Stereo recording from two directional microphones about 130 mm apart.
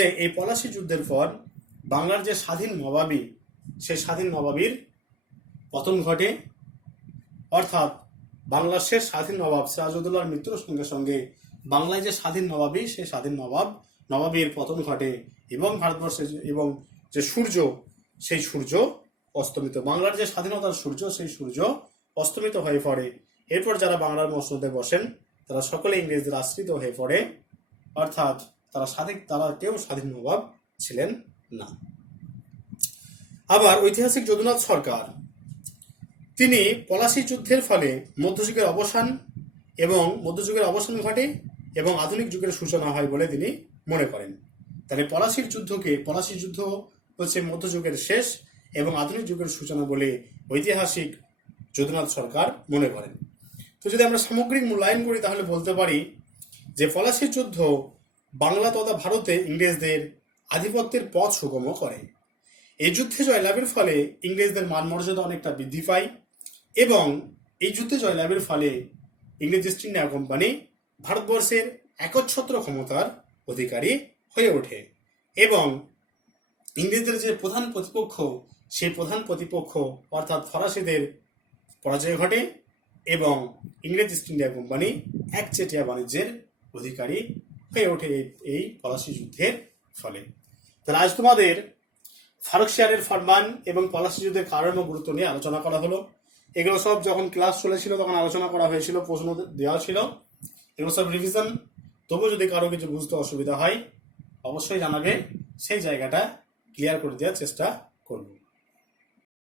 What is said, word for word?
এই পলাশী যুদ্ধের পর বাংলার যে স্বাধীন নবাবী, সেই স্বাধীন নবাবীর পতন ঘটে, অর্থাৎ বাংলার শেষ স্বাধীন নবাব সিরাজউদ্দৌলার মৃত্যুর সঙ্গে সঙ্গে বাংলায় যে স্বাধীন নবাবী, সেই স্বাধীন নবাব নবাবীর পতন ঘটে এবং ভারতবর্ষে এবং যে সূর্য, সেই সূর্য অস্তমিত, বাংলার যে স্বাধীনতার সূর্য, সেই সূর্য অস্তমিত হয়ে পড়ে। এরপর যারা বাংলার মসনদে বসেন তারা সকলে ইংরেজদের আশ্রিত হয়ে পড়ে, অর্থাৎ তারা স্বাধীন তারা কেউ স্বাধীন নবাব ছিলেন না। আবার ঐতিহাসিক যদুনাথ সরকার তিনি পলাশী যুদ্ধের ফলে মধ্যযুগের অবসান এবং মধ্যযুগের অবসান ঘটে এবং আধুনিক যুগের সূচনা হয় বলে তিনি মনে করেন। তাহলে পলাশীর যুদ্ধকে পলাশী যুদ্ধ হচ্ছে মধ্যযুগের শেষ এবং আধুনিক যুগের সূচনা বলে ঐতিহাসিক যদুনাথ সরকার মনে করেন। তো যদি আমরা সামগ্রিক মূল্যায়ন করি তাহলে বলতে পারি যে পলাশী যুদ্ধ বাংলা তথা ভারতে ইংরেজদের আধিপত্যের পথ সুগম করে। এই যুদ্ধে জয়লাভের ফলে ইংরেজদের মান মর্যাদা অনেকটা বৃদ্ধি পায় এবং এই যুদ্ধে জয়লাভের ফলে ইংরেজ ইস্ট ইন্ডিয়া কোম্পানি ভারতবর্ষের একচ্ছত্র ক্ষমতার অধিকারী হয়ে ওঠে এবং ইংরেজদের যে প্রধান প্রতিপক্ষ, সেই প্রধান প্রতিপক্ষ অর্থাৎ ফরাসিদের পরাজয় ঘটে এবং ইংরেজ ইস্ট ইন্ডিয়া কোম্পানি একচেটিয়া বাণিজ্যের অধিকারী হয়ে ওঠে এই পলাশী যুদ্ধের ফলে। তাহলে আজ তোমাদের ফারুকশিয়ারের ফরমান এবং পলাশী যুদ্ধের কারণ ও গুরুত্ব নিয়ে আলোচনা করা হলো। এগুলো সব যখন ক্লাস চলেছিল তখন আলোচনা করা হয়েছিল, প্রশ্ন দেওয়া ছিল, এগুলো সব রিভিশন। তবু যদি কারো কিছু বুঝতে অসুবিধা হয় অবশ্যই জানাবে, সেই জায়গাটা ক্লিয়ার করে দেওয়ার চেষ্টা করব।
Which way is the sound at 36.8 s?
90° right.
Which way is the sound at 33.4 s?
90° right.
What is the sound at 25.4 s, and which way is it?
Speech, 90° right.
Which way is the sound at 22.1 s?
90° right.